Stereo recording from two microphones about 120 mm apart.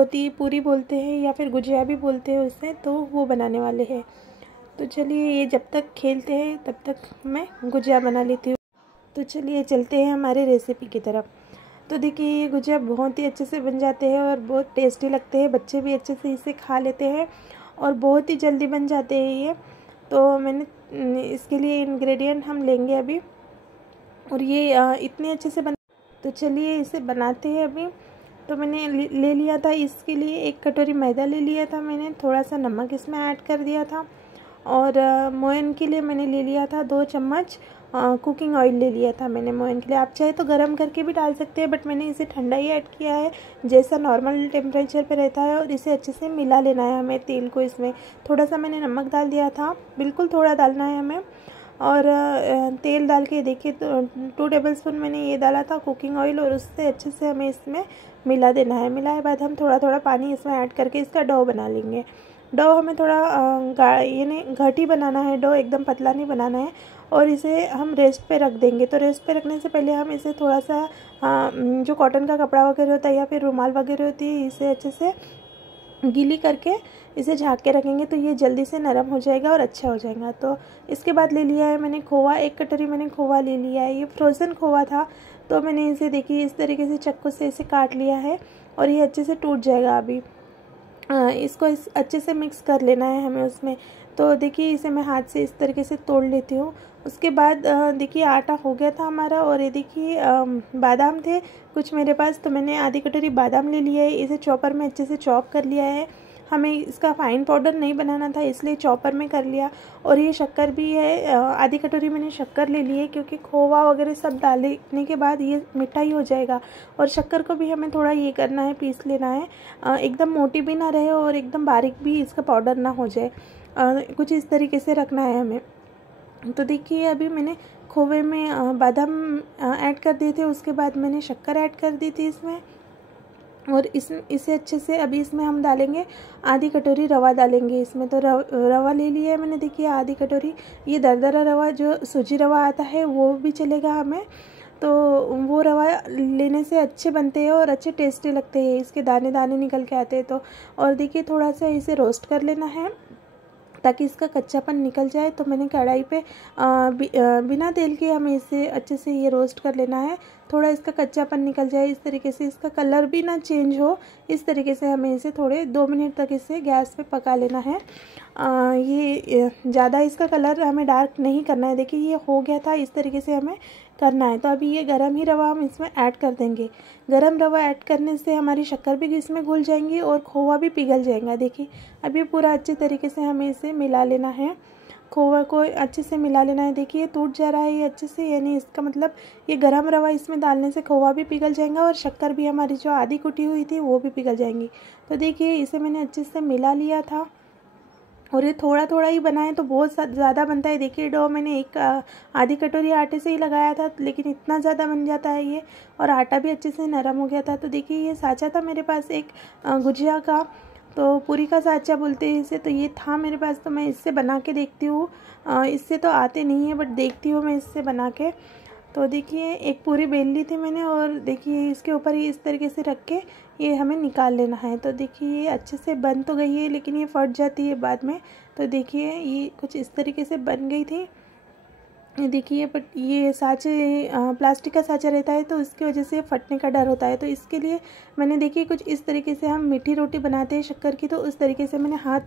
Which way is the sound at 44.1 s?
30° right (ahead or behind).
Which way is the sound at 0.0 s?
50° right (ahead or behind).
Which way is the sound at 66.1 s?
20° right (ahead or behind).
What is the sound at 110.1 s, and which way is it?
A woman's voice, 30° right (ahead or behind).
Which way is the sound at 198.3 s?
20° right (ahead or behind).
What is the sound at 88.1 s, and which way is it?
A woman's voice, 25° right (ahead or behind).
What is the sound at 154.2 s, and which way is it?
A woman's voice, 30° right (ahead or behind).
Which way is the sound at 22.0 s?
30° right (ahead or behind).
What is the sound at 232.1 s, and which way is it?
Speech, 30° right (ahead or behind).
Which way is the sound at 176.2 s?
30° right (ahead or behind).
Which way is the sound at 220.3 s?
25° right (ahead or behind).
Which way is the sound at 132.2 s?
25° right (ahead or behind).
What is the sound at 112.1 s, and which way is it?
A woman's voice, 15° right (ahead or behind).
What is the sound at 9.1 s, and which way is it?
A woman's voice, 25° right (ahead or behind).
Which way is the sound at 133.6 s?
30° right (ahead or behind).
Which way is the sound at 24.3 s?
25° right (ahead or behind).